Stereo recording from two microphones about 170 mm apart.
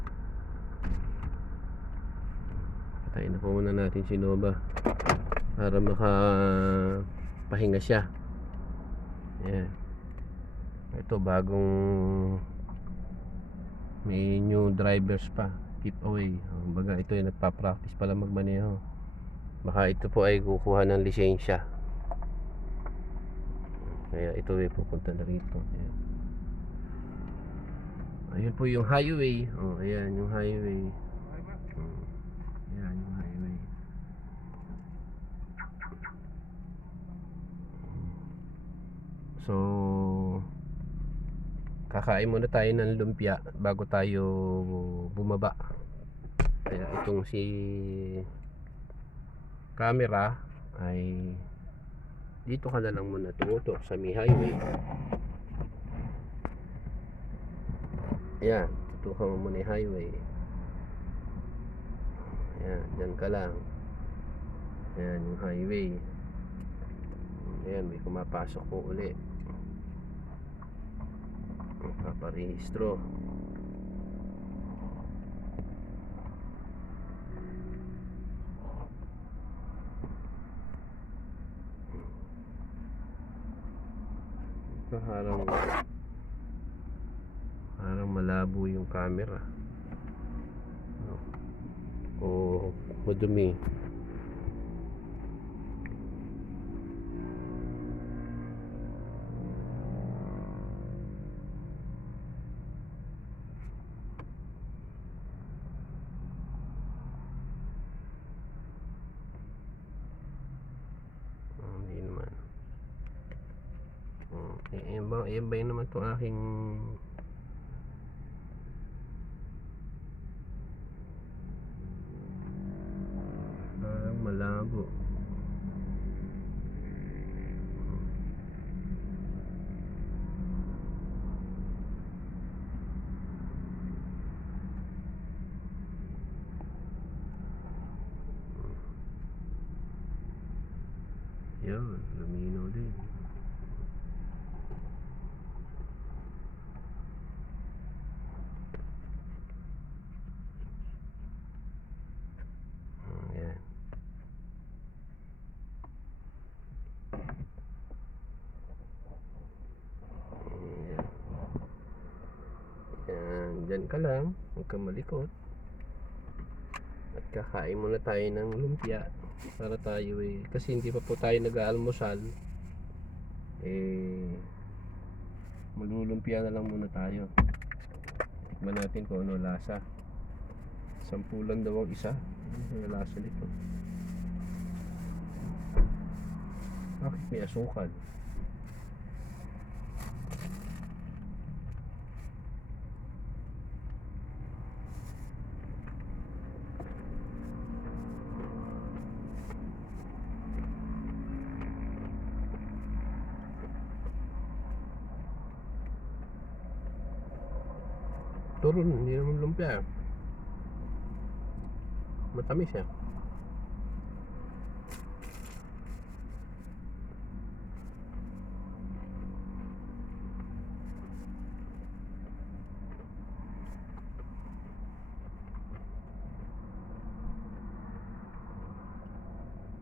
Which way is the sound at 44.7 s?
20° left (ahead or behind).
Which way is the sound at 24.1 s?
5° right (ahead or behind).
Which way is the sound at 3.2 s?
10° right (ahead or behind).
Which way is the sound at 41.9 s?
15° right (ahead or behind).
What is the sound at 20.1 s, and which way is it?
Speech, centre (ahead or behind).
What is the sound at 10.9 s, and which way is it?
Speech, 10° right (ahead or behind).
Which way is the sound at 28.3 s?
15° right (ahead or behind).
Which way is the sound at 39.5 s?
Centre (ahead or behind).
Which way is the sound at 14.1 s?
20° right (ahead or behind).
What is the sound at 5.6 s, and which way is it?
Speech, 5° left (ahead or behind).